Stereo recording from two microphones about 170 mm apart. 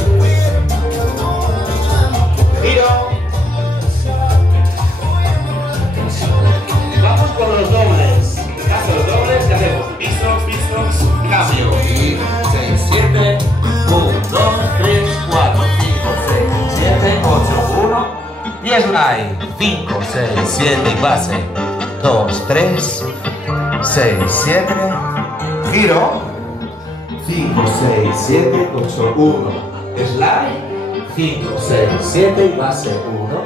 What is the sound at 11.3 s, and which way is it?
Music, 45° right (ahead or behind).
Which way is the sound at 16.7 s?
15° left (ahead or behind).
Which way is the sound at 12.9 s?
30° right (ahead or behind).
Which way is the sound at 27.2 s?
30° left (ahead or behind).